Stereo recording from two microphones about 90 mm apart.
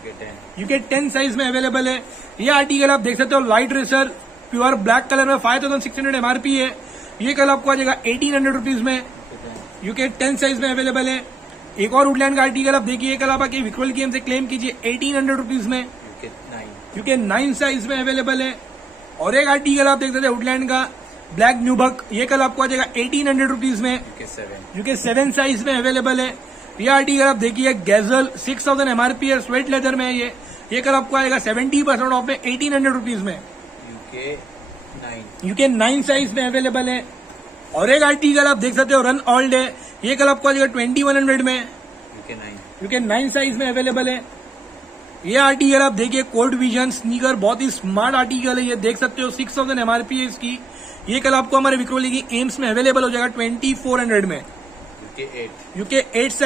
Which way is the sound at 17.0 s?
20° right (ahead or behind).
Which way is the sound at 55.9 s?
5° left (ahead or behind).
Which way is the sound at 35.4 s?
5° left (ahead or behind).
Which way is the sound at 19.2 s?
5° right (ahead or behind).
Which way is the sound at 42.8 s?
20° left (ahead or behind).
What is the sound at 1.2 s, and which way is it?
A man's voice, centre (ahead or behind).